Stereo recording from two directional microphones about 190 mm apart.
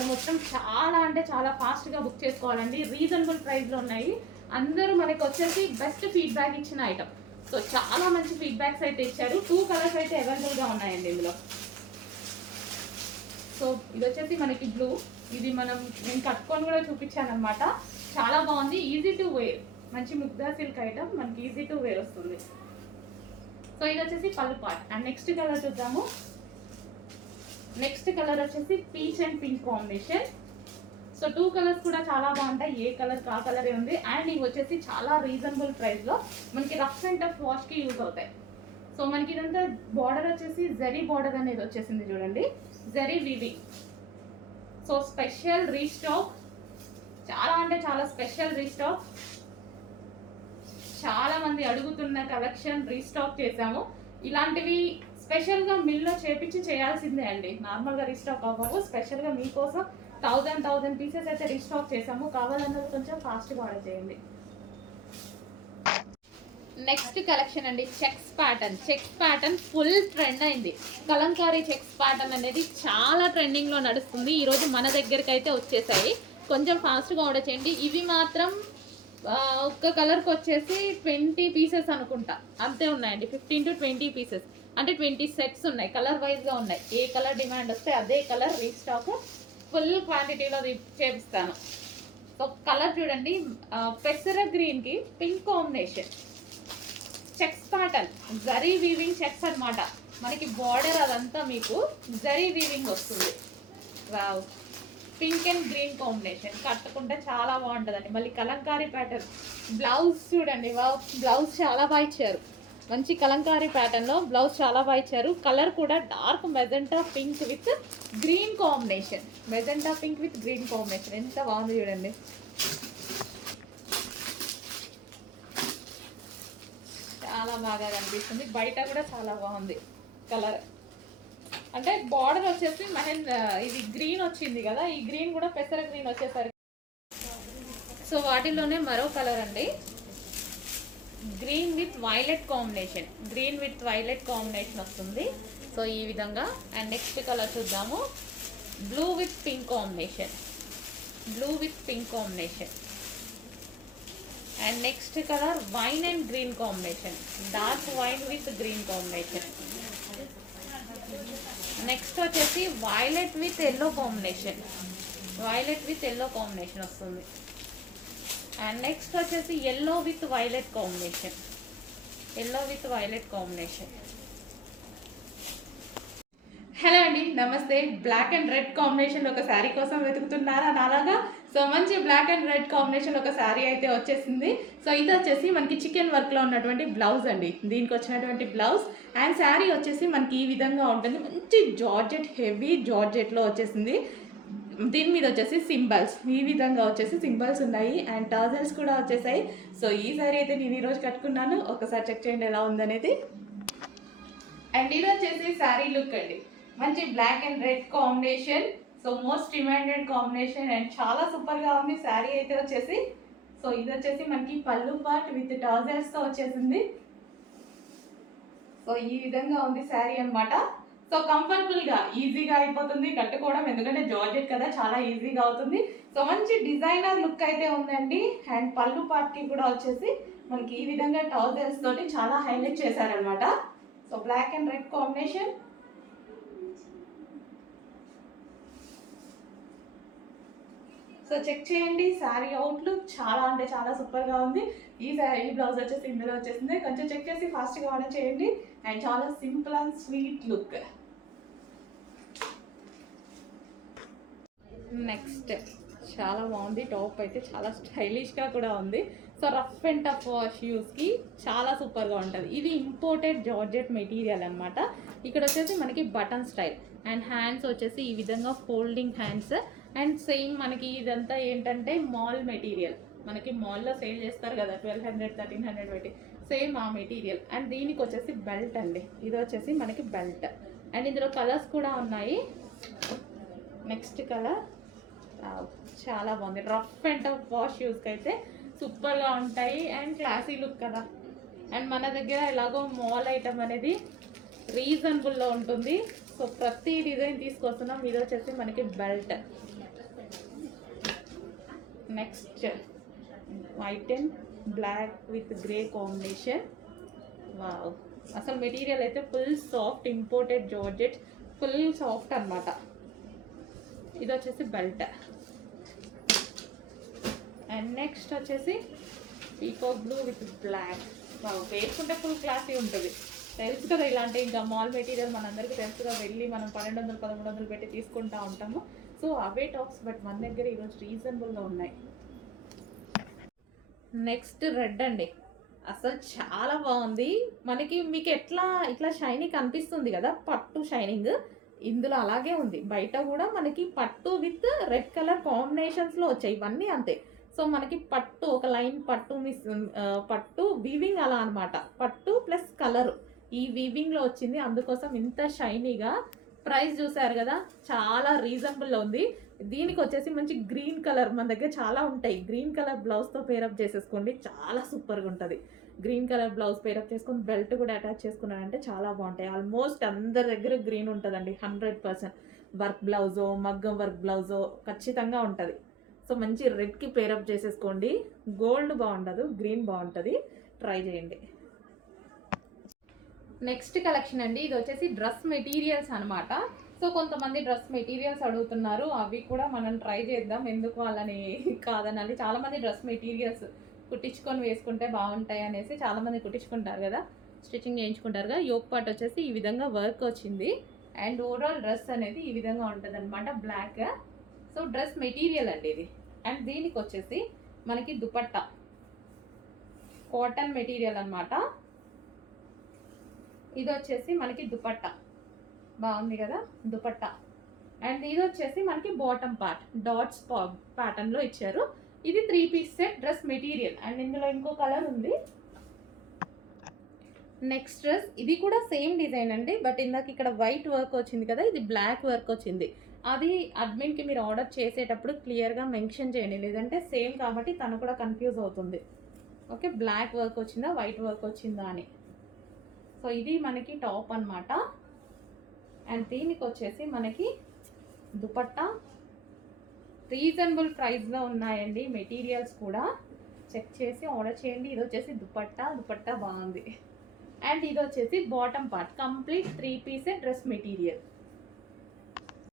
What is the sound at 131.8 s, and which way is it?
A woman's voice, 15° right (ahead or behind).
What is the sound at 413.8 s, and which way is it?
A woman's voice, 20° right (ahead or behind).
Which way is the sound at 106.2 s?
10° right (ahead or behind).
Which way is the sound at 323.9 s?
20° right (ahead or behind).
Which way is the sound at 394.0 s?
20° right (ahead or behind).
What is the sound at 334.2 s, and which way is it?
A woman's voice, 30° right (ahead or behind).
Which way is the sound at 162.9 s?
10° right (ahead or behind).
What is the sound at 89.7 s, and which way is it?
A woman's voice, 15° right (ahead or behind).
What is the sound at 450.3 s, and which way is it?
A woman's voice, 20° right (ahead or behind).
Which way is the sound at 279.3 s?
20° right (ahead or behind).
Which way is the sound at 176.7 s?
30° right (ahead or behind).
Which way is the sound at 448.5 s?
15° right (ahead or behind).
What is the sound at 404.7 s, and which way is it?
A woman's voice, 15° right (ahead or behind).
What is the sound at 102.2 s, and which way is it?
Speech, 10° right (ahead or behind).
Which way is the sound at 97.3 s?
15° right (ahead or behind).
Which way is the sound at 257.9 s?
25° right (ahead or behind).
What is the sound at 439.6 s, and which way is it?
A woman's voice, 25° right (ahead or behind).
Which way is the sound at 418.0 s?
15° right (ahead or behind).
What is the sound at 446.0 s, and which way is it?
A woman's voice, 15° right (ahead or behind).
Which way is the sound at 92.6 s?
10° right (ahead or behind).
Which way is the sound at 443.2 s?
20° right (ahead or behind).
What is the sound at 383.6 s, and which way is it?
A woman's voice, 20° right (ahead or behind).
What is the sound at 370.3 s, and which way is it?
A woman's voice, 30° right (ahead or behind).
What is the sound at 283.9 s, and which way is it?
A woman's voice, 20° right (ahead or behind).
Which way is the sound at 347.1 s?
25° right (ahead or behind).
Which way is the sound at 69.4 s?
20° right (ahead or behind).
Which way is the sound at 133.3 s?
20° right (ahead or behind).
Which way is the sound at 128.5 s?
20° right (ahead or behind).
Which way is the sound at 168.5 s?
15° right (ahead or behind).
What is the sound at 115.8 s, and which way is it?
A woman's voice, 25° right (ahead or behind).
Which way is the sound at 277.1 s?
20° right (ahead or behind).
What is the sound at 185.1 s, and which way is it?
A woman's voice, 30° right (ahead or behind).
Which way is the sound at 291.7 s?
20° right (ahead or behind).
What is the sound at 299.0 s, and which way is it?
A woman's voice, 25° right (ahead or behind).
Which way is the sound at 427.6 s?
25° right (ahead or behind).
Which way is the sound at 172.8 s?
15° right (ahead or behind).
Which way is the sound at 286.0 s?
20° right (ahead or behind).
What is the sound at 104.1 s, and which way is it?
Speech, 10° right (ahead or behind).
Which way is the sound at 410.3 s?
15° right (ahead or behind).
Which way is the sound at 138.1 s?
15° right (ahead or behind).